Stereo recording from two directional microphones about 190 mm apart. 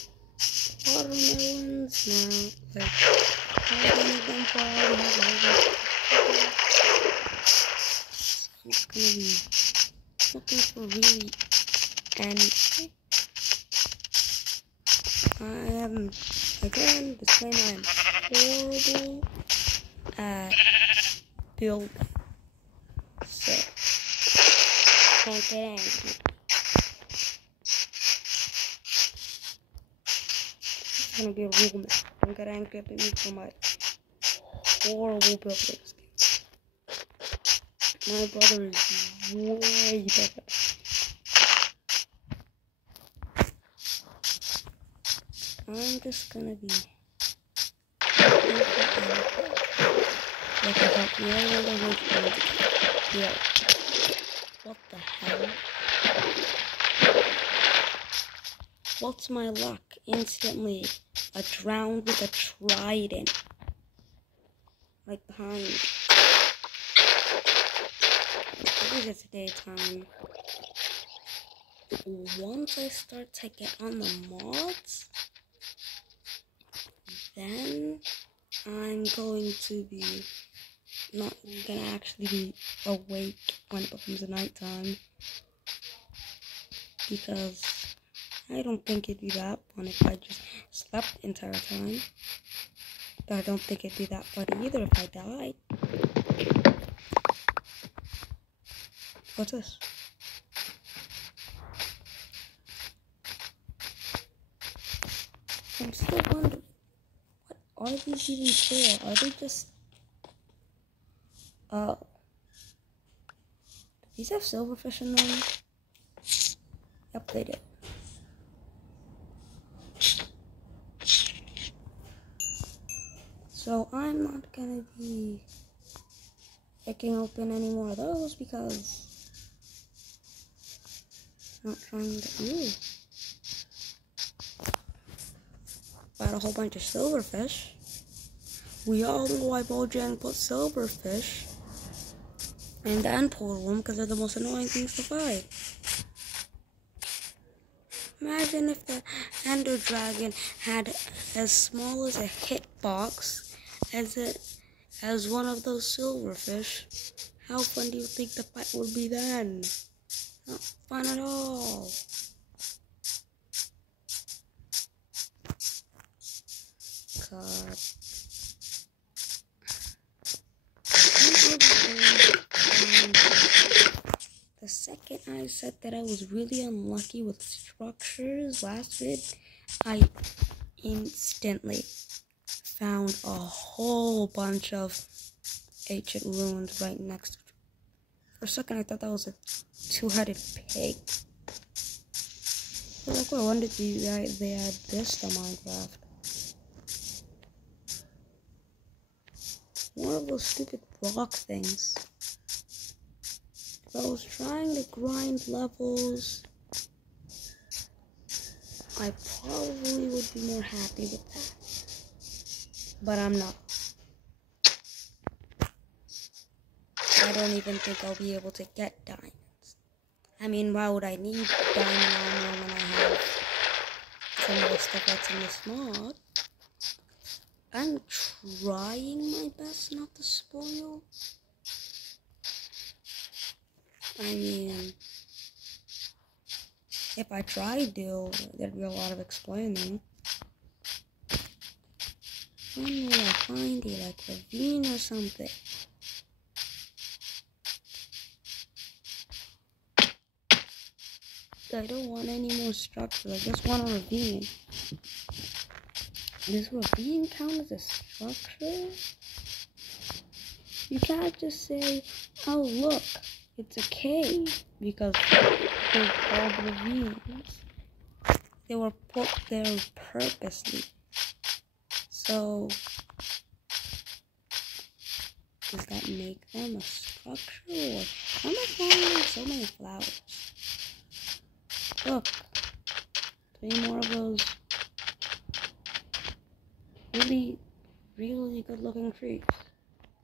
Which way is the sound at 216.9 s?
50° left (ahead or behind).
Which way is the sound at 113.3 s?
55° left (ahead or behind).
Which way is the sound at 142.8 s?
5° right (ahead or behind).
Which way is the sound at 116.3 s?
50° left (ahead or behind).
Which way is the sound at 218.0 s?
5° right (ahead or behind).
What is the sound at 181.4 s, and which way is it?
Speech, 5° right (ahead or behind).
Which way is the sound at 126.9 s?
15° right (ahead or behind).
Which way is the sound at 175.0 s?
5° right (ahead or behind).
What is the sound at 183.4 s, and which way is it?
Speech, 5° right (ahead or behind).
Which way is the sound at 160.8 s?
Centre (ahead or behind).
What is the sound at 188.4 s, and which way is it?
Speech, 5° right (ahead or behind).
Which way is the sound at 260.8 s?
Centre (ahead or behind).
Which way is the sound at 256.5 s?
Centre (ahead or behind).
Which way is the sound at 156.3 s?
Centre (ahead or behind).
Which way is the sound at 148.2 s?
5° right (ahead or behind).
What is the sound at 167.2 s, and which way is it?
Dog, 5° left (ahead or behind).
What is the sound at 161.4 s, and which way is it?
Rub, 10° right (ahead or behind).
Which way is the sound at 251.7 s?
Centre (ahead or behind).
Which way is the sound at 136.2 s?
20° right (ahead or behind).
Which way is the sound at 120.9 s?
50° left (ahead or behind).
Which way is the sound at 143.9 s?
Centre (ahead or behind).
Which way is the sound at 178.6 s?
5° right (ahead or behind).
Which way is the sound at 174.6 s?
20° right (ahead or behind).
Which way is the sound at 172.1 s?
50° left (ahead or behind).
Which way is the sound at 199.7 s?
5° left (ahead or behind).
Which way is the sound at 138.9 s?
15° right (ahead or behind).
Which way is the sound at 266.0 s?
55° left (ahead or behind).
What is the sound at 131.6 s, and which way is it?
Speech, 5° right (ahead or behind).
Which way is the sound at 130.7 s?
55° left (ahead or behind).